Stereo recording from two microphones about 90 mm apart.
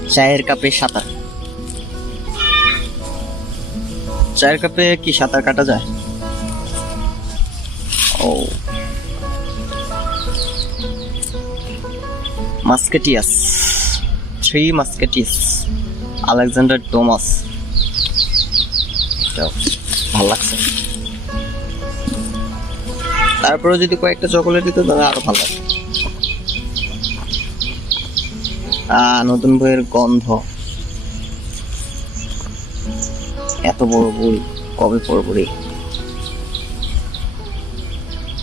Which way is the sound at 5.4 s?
10° right (ahead or behind).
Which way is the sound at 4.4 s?
20° right (ahead or behind).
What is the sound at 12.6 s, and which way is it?
Music, 20° right (ahead or behind).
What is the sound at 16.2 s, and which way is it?
Speech, 20° right (ahead or behind).